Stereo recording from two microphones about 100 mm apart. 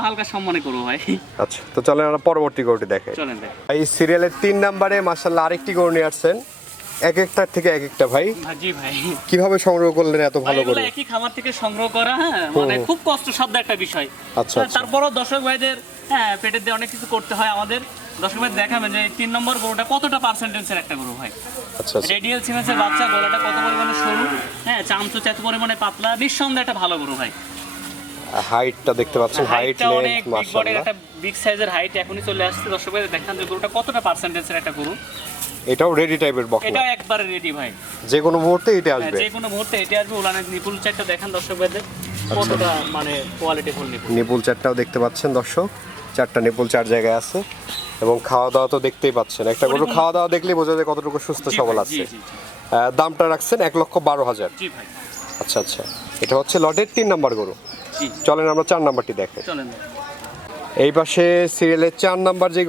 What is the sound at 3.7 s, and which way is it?
Speech, 15° left (ahead or behind).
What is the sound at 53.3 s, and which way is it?
Speech, 45° left (ahead or behind).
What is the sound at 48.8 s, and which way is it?
Speech, 45° left (ahead or behind).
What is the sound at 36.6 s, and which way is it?
Speech, 20° right (ahead or behind).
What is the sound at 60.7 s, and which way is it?
Speech, 5° left (ahead or behind).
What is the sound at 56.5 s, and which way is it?
Speech, 35° left (ahead or behind).